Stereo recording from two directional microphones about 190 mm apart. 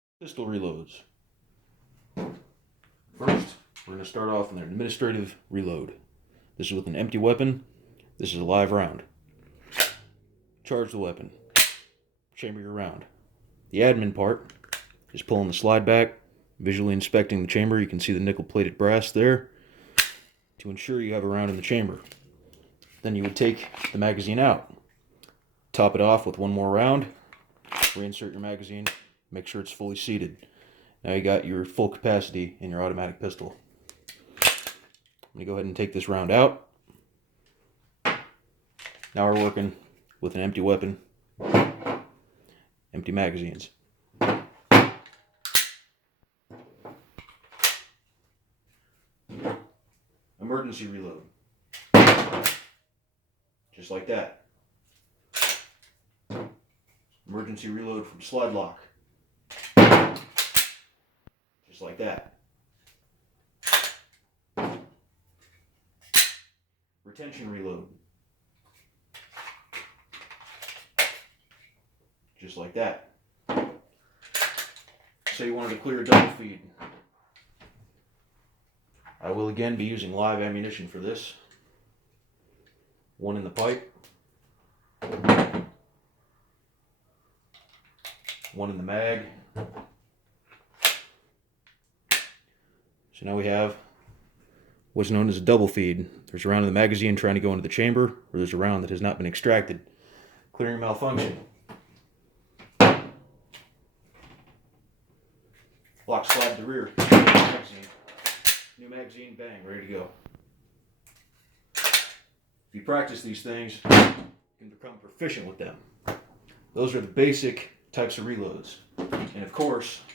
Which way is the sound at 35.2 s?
40° right (ahead or behind).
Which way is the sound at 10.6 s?
40° right (ahead or behind).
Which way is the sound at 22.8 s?
40° right (ahead or behind).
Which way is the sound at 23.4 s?
40° right (ahead or behind).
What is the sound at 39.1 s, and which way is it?
Speech, 45° right (ahead or behind).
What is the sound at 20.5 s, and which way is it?
Speech, 40° right (ahead or behind).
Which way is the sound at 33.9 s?
20° right (ahead or behind).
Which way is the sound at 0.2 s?
40° right (ahead or behind).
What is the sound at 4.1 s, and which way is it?
Speech, 45° right (ahead or behind).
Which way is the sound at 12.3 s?
40° right (ahead or behind).